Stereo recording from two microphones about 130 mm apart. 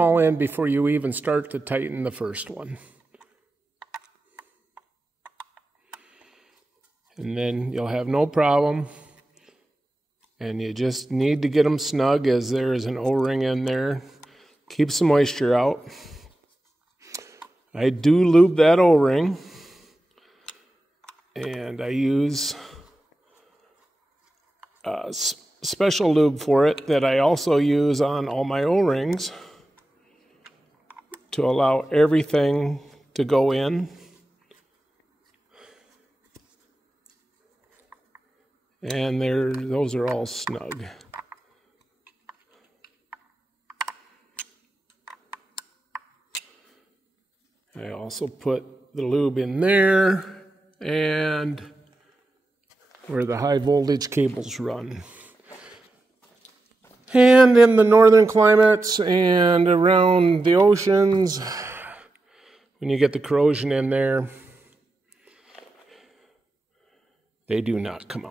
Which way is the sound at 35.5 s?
5° right (ahead or behind).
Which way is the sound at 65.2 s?
5° right (ahead or behind).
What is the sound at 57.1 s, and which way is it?
Speech, 5° right (ahead or behind).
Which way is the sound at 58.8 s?
35° right (ahead or behind).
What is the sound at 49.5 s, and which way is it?
A man's voice, 10° right (ahead or behind).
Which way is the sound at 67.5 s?
5° right (ahead or behind).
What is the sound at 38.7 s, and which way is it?
Speech, centre (ahead or behind).